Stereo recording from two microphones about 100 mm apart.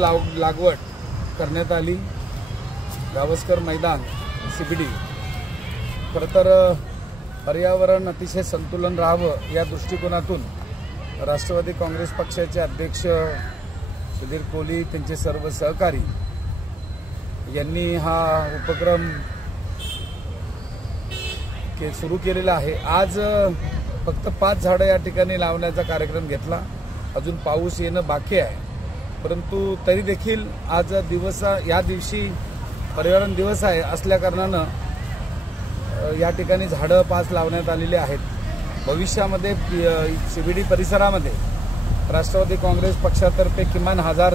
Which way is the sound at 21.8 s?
35° right (ahead or behind).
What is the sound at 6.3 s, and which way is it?
Speech, 40° right (ahead or behind).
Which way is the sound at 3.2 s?
40° right (ahead or behind).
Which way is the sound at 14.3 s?
35° right (ahead or behind).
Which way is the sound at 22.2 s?
35° right (ahead or behind).